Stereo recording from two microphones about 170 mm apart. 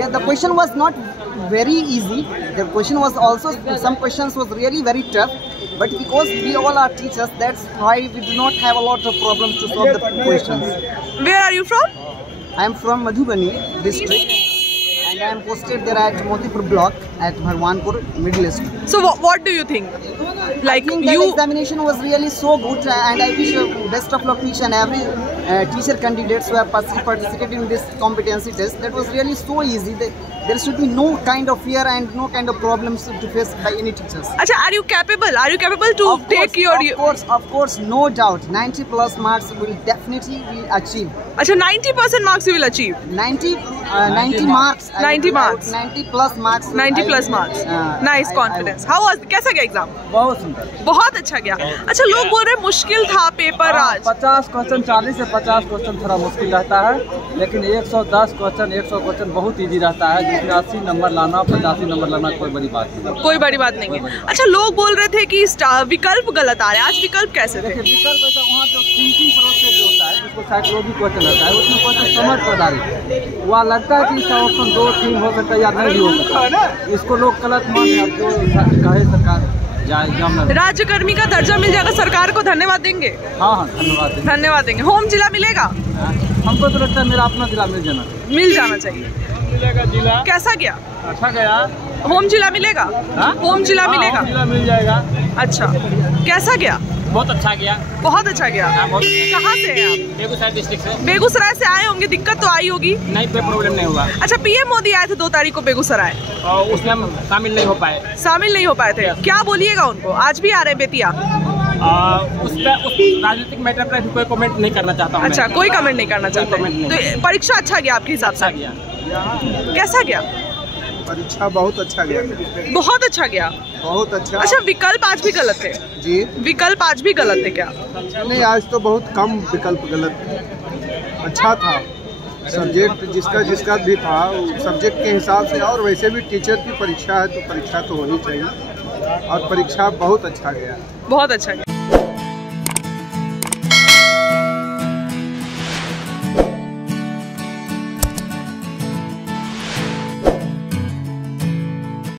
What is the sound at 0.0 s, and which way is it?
Speech, 20° right (ahead or behind).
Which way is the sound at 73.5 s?
25° right (ahead or behind).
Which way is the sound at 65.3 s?
5° right (ahead or behind).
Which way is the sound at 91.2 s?
25° right (ahead or behind).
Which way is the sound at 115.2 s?
10° right (ahead or behind).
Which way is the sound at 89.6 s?
70° right (ahead or behind).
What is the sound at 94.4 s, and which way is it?
Speech, 25° right (ahead or behind).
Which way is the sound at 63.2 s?
5° right (ahead or behind).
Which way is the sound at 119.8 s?
10° right (ahead or behind).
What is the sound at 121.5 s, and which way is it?
Speech, 25° right (ahead or behind).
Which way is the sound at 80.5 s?
10° right (ahead or behind).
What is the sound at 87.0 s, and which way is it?
Speech, 25° right (ahead or behind).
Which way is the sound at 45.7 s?
25° right (ahead or behind).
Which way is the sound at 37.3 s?
25° right (ahead or behind).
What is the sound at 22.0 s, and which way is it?
Speech, 25° right (ahead or behind).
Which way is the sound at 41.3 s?
10° right (ahead or behind).